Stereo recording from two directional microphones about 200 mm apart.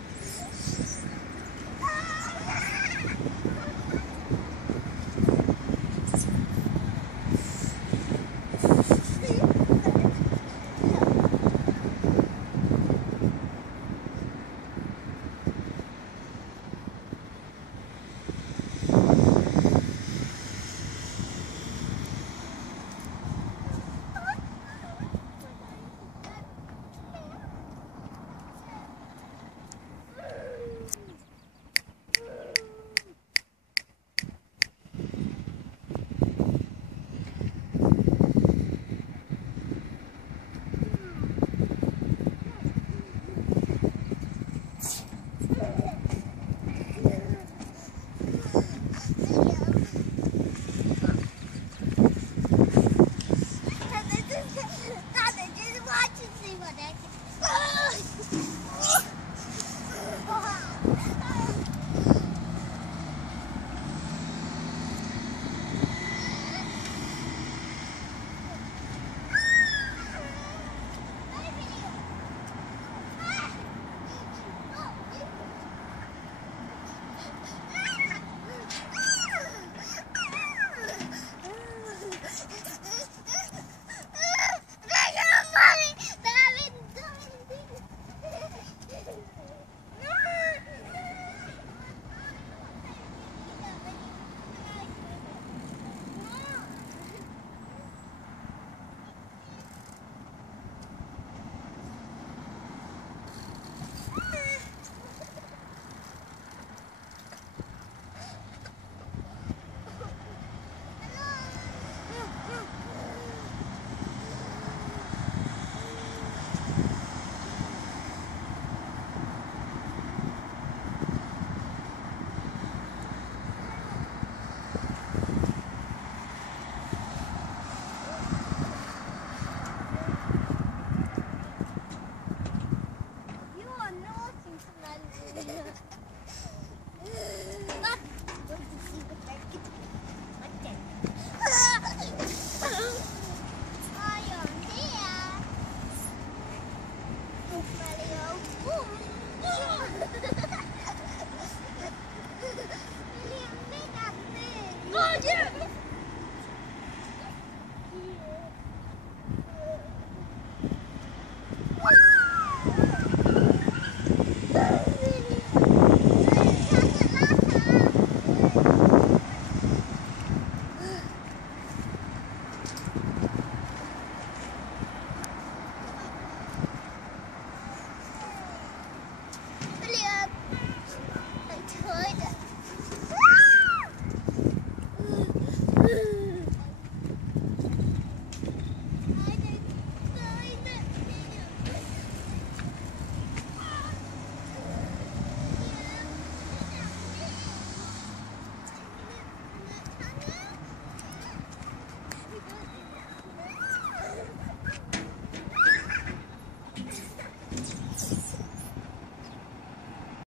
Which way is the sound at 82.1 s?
Centre (ahead or behind).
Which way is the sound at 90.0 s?
15° left (ahead or behind).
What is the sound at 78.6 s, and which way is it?
Dog, centre (ahead or behind).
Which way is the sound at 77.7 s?
5° right (ahead or behind).